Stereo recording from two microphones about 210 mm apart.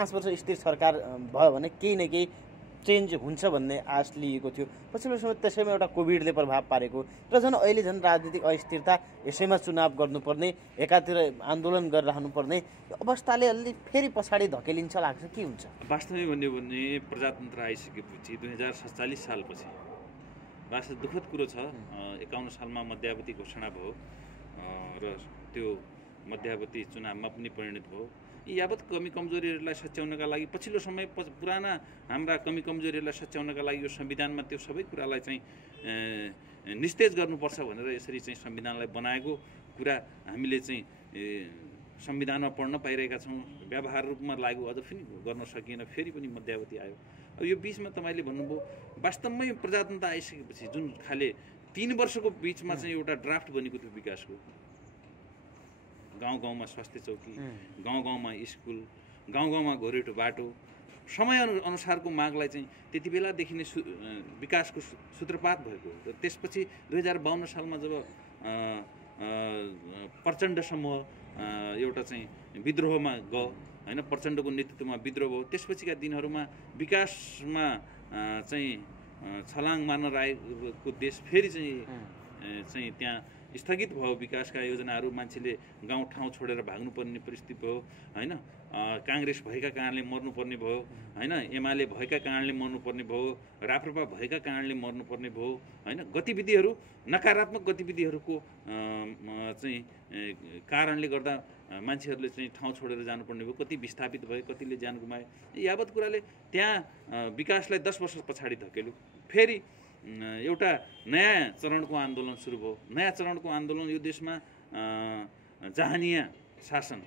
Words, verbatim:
पाँच वर्ष स्थिर सरकार भयो भने केही न केही चेन्ज हुन्छ भन्ने आश लिएको थियो। पछिल्लो समय त्यसैमा एउटा कोभिडले प्रभाव पारेको र झन् अहिले झन् राजनीतिक अस्थिरता, यसैमा चुनाव गर्नुपर्ने, एकातिर आन्दोलन गरिरहनुपर्ने अवस्थाले अलि फेरि पछाडि धकेलिन्छ लाग्छ। के हुन्छ वास्तवमै भन्यो भने प्रजातन्त्र आइसकेपछि दुई हजार सत्तालिस सालपछि वास्तव दुःखद कुरो छ। एकाउन्न सालमा मध्यावधि घोषणा भयो र त्यो मध्यावधि चुनावमा पनि परिणत भयो। यी यावत कमी कमजोरीहरूलाई सच्याउनका लागि पछिल्लो समय पुराना हाम्रा कमी कमजोरीहरूलाई सच्याउनका लागि यो संविधानमा त्यो सबै कुरालाई चाहिँ निस्तेज गर्नुपर्छ भनेर यसरी चाहिँ संविधानलाई बनाएको कुरा हामीले चाहिँ संविधानमा पढ्न पाइरहेका छौँ। व्यवहार रूपमा लागू अझ पनि गर्न सकिएन, फेरि पनि मध्यावधि आयो। अब यो बिचमा तपाईँले भन्नुभयो वास्तवमै प्रजातन्त्र आइसकेपछि जुन खाले तीन वर्षको बिचमा चाहिँ एउटा ड्राफ्ट बनेको थियो विकासको, गाउँ गाउँमा स्वास्थ्य चौकी, गाउँ गाउँमा स्कुल, गाउँ गाउँमा घोरेटो बाटो, समय अनुसारको मागलाई चाहिँ त्यति बेलादेखि नै विकासको सूत्रपात भएको हो। र त्यसपछि दुई हजार बाउन्न सालमा जब प्रचण्ड समूह एउटा चाहिँ विद्रोहमा गयो होइन, प्रचण्डको नेतृत्वमा विद्रोह भयो, त्यसपछिका दिनहरूमा विकासमा चाहिँ छलाङ मार्न लागेको देश फेरि चाहिँ चाहिँ त्यहाँ स्थगित भयो। विकासका योजनाहरू मान्छेले गाउँ ठाउँ छोडेर भाग्नुपर्ने परिस्थिति भयो होइन। काङ्ग्रेस भएका कारणले मर्नुपर्ने भयो होइन, एमाले भएका कारणले मर्नुपर्ने भयो, राप्रपा भएका कारणले मर्नुपर्ने भयो होइन। गतिविधिहरू नकारात्मक गतिविधिहरूको चाहिँ कारणले गर्दा मान्छेहरूले चाहिँ ठाउँ छोडेर जानुपर्ने भयो। कति विस्थापित भए, कतिले ज्यान गुमाए। यावत कुराले त्यहाँ विकासलाई दस वर्ष पछाडि धकेल्यो। फेरि एउटा नयाँ चरणको आन्दोलन सुरु भयो। नयाँ चरणको आन्दोलन यो देशमा जहानिया शासन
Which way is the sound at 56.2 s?
40° left (ahead or behind).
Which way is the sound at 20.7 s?
40° left (ahead or behind).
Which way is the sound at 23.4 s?
40° left (ahead or behind).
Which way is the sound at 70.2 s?
40° left (ahead or behind).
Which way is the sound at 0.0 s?
20° right (ahead or behind).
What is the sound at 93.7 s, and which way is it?
A man's voice, 40° left (ahead or behind).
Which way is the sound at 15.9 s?
40° left (ahead or behind).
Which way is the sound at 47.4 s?
40° left (ahead or behind).